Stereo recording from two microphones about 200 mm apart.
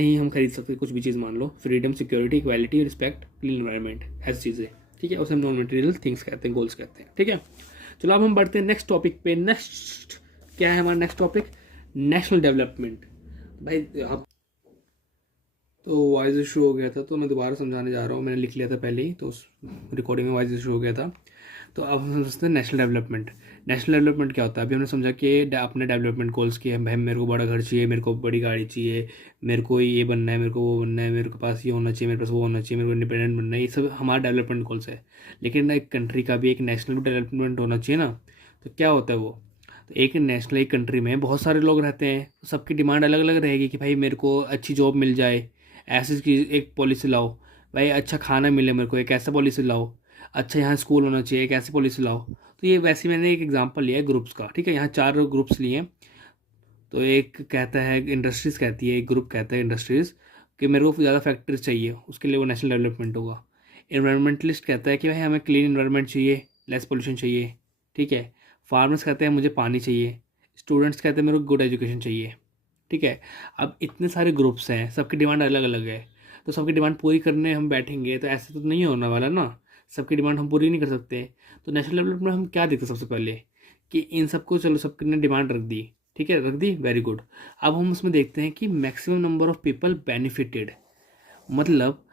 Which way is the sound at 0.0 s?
40° right (ahead or behind).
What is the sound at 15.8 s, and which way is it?
Speech, 40° right (ahead or behind).